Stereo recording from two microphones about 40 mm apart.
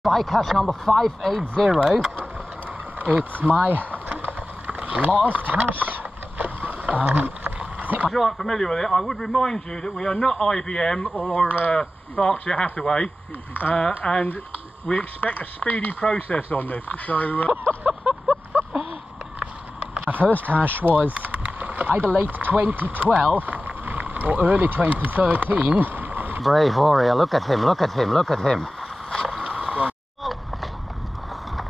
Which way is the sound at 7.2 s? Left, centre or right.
Right.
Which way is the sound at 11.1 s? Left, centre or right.
Left.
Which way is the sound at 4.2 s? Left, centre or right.
Right.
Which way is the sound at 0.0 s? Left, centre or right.
Centre.